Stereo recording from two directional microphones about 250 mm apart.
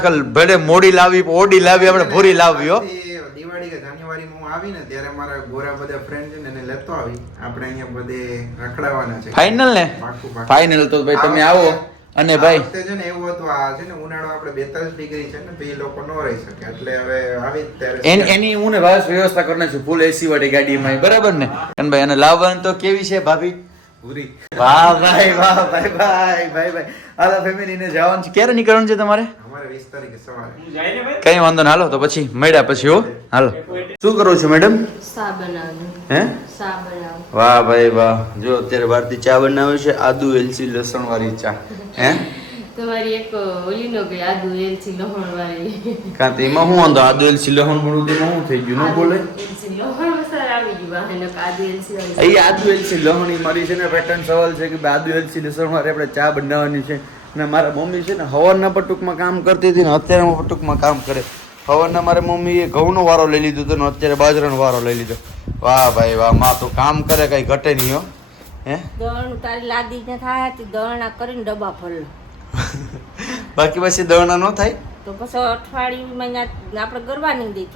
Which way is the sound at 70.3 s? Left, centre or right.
Centre.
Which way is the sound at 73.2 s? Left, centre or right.
Centre.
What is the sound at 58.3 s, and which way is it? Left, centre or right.
A man's voice, centre.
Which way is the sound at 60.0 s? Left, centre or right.
Centre.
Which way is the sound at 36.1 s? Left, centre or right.
Centre.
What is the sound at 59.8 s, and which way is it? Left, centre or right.
Speech, centre.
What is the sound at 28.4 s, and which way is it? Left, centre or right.
A man's voice, centre.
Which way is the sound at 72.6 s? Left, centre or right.
Centre.